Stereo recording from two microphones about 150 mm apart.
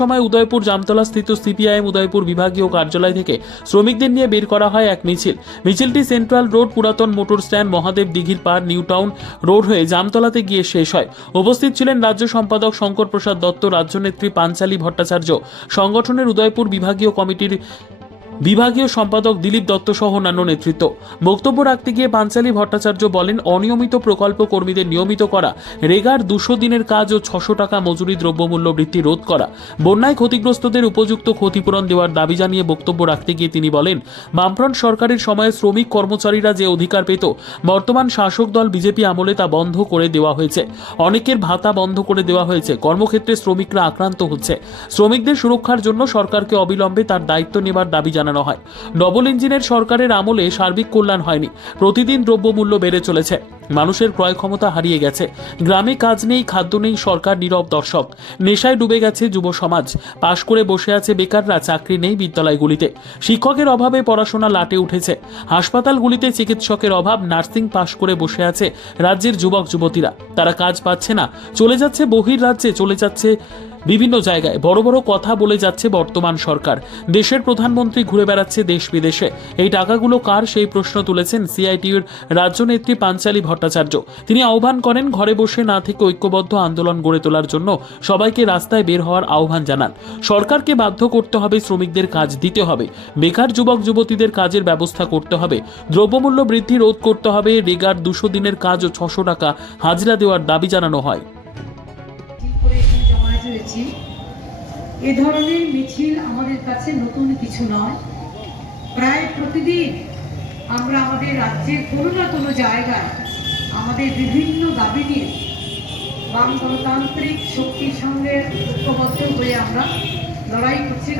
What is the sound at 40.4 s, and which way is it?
Speech, 35° left (ahead or behind).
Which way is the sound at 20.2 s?
30° left (ahead or behind).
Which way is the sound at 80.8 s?
30° left (ahead or behind).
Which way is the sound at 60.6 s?
35° left (ahead or behind).